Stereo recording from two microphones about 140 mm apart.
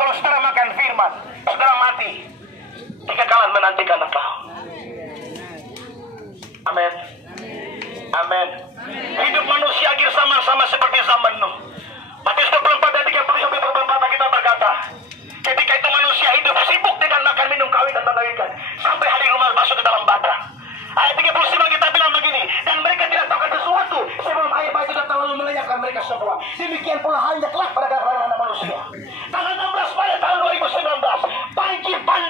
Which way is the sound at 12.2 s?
10° right (ahead or behind).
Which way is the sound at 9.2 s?
20° right (ahead or behind).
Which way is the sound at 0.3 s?
90° right.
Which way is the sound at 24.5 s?
15° right (ahead or behind).